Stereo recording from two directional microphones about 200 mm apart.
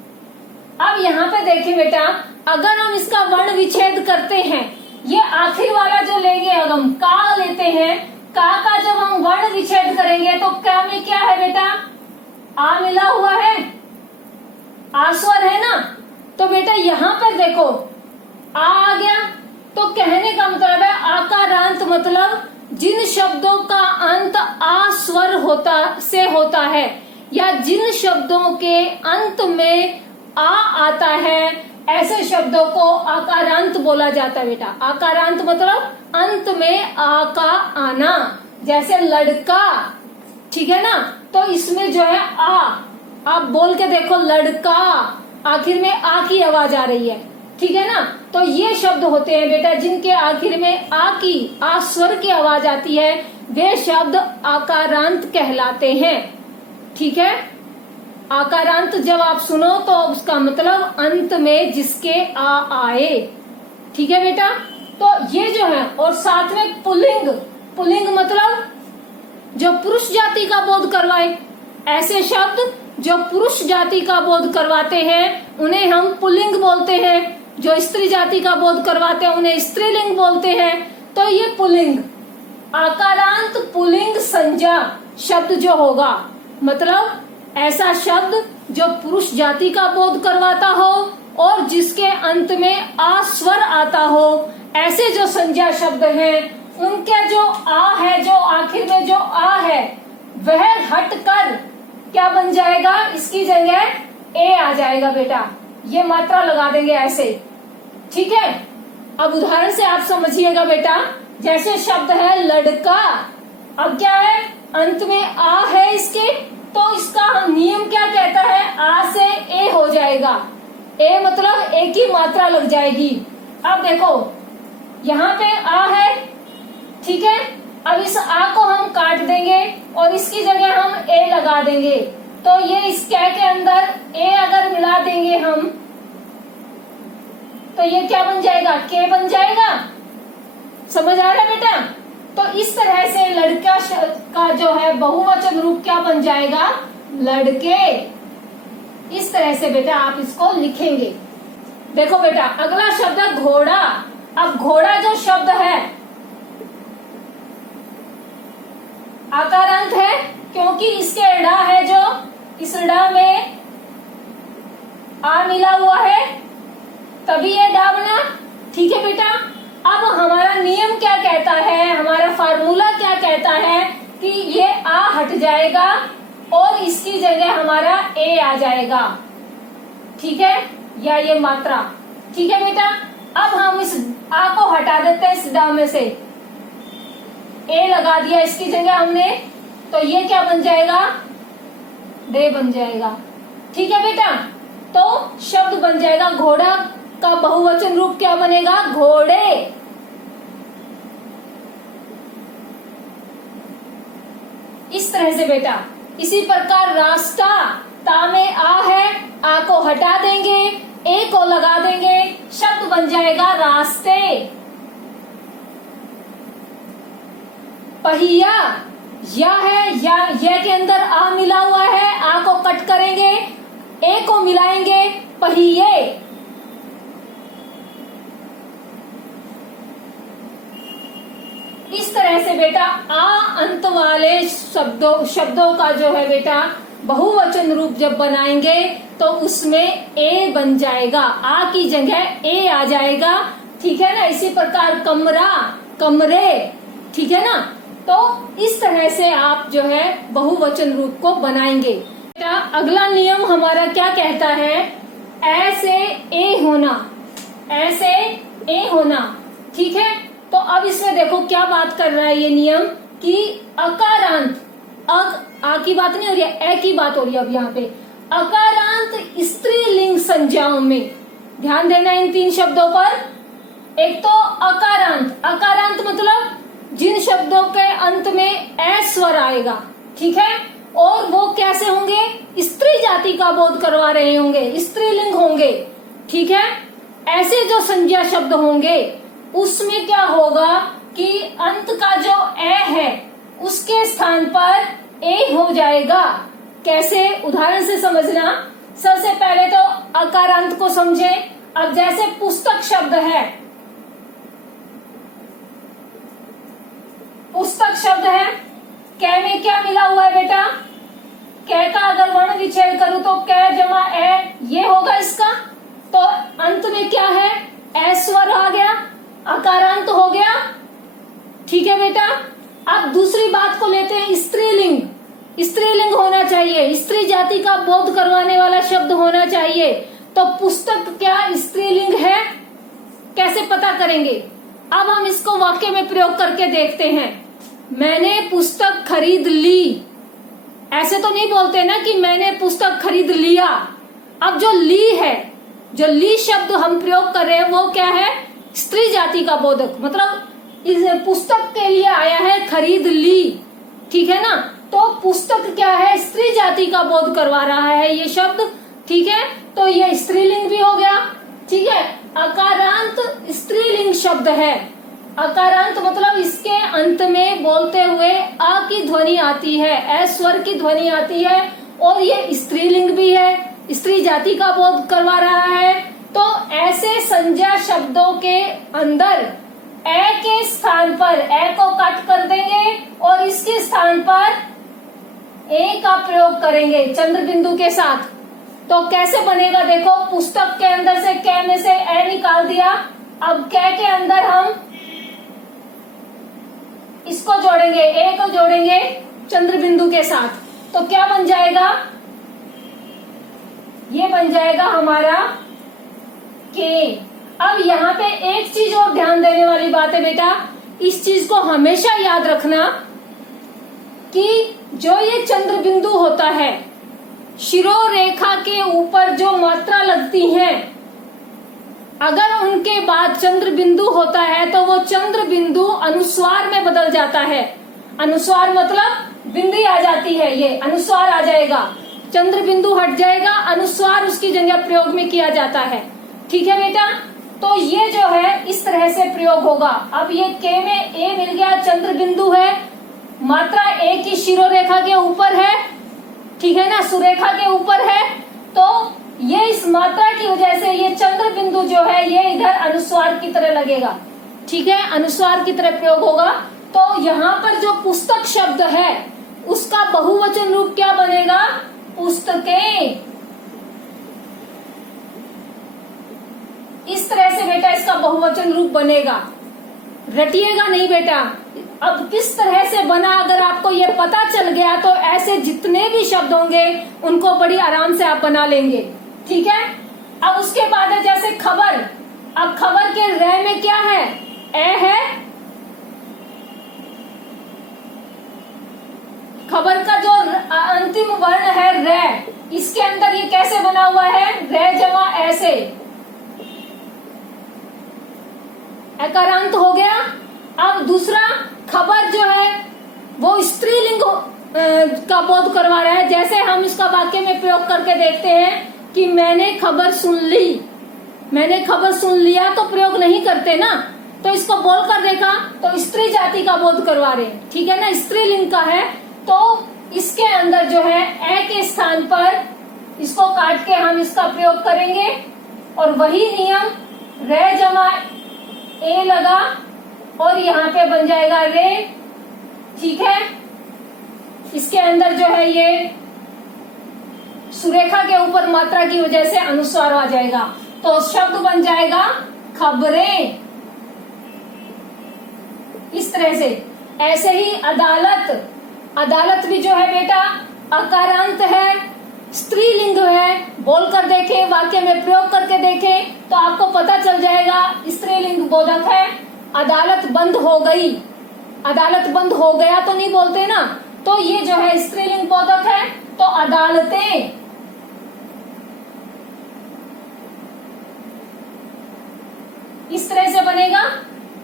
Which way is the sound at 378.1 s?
5° left (ahead or behind).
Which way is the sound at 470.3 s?
10° left (ahead or behind).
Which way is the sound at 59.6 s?
5° left (ahead or behind).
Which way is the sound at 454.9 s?
5° left (ahead or behind).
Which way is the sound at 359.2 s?
Centre (ahead or behind).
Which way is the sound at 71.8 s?
5° left (ahead or behind).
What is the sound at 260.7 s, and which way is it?
A woman's voice, 10° left (ahead or behind).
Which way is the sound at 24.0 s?
5° left (ahead or behind).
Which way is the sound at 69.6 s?
5° left (ahead or behind).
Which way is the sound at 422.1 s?
10° left (ahead or behind).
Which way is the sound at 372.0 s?
5° left (ahead or behind).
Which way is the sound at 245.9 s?
15° left (ahead or behind).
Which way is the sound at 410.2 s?
10° left (ahead or behind).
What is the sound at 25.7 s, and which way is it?
A woman's voice, 5° left (ahead or behind).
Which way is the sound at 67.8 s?
5° left (ahead or behind).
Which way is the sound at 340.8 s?
5° left (ahead or behind).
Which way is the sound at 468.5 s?
10° left (ahead or behind).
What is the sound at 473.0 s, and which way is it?
A woman's voice, 10° left (ahead or behind).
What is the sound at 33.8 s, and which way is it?
A woman's voice, 10° left (ahead or behind).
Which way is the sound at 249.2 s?
20° left (ahead or behind).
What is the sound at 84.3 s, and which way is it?
A woman's voice, centre (ahead or behind).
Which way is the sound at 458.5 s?
15° left (ahead or behind).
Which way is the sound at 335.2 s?
5° left (ahead or behind).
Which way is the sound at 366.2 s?
5° left (ahead or behind).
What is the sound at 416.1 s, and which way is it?
A woman's voice, 5° left (ahead or behind).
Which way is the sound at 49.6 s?
10° left (ahead or behind).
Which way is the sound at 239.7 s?
15° left (ahead or behind).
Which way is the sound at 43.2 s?
10° left (ahead or behind).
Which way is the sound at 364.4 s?
10° left (ahead or behind).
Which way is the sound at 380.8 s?
Centre (ahead or behind).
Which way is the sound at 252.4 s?
Centre (ahead or behind).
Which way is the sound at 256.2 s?
20° left (ahead or behind).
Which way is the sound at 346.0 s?
5° left (ahead or behind).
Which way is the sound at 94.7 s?
5° left (ahead or behind).